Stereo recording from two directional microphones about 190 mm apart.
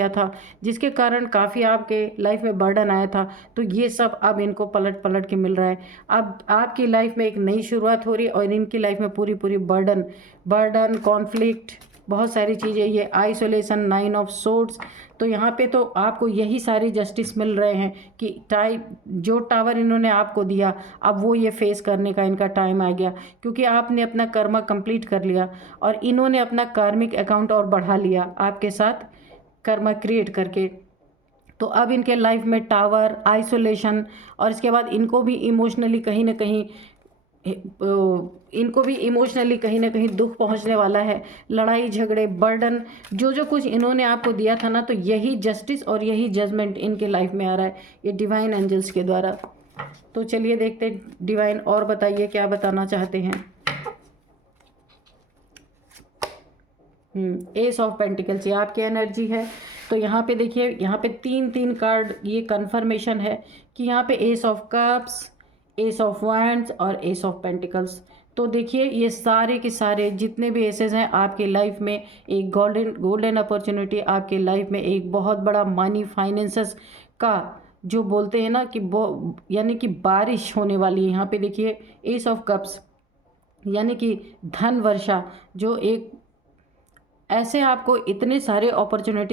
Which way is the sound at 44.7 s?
45° right (ahead or behind).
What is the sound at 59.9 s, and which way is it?
Speech, 25° right (ahead or behind).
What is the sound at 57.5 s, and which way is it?
A woman's voice, 35° right (ahead or behind).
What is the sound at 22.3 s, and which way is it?
A woman's voice, 40° right (ahead or behind).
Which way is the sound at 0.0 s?
40° right (ahead or behind).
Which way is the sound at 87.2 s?
35° right (ahead or behind).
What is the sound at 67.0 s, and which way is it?
Speech, 30° right (ahead or behind).